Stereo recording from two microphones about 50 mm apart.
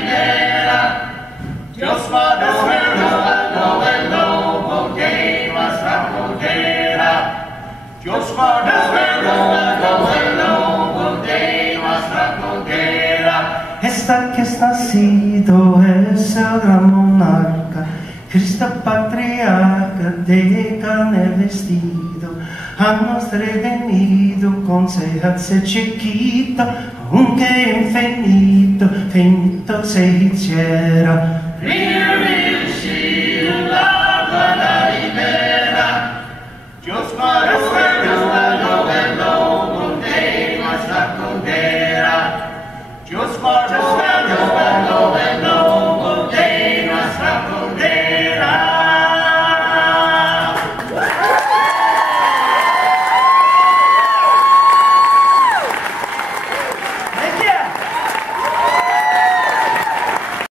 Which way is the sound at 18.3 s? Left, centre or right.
Centre.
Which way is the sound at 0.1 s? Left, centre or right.
Centre.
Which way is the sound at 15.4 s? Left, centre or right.
Centre.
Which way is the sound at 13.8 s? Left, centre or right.
Centre.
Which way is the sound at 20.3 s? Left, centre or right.
Centre.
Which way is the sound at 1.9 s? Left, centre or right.
Centre.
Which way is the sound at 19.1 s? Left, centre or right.
Centre.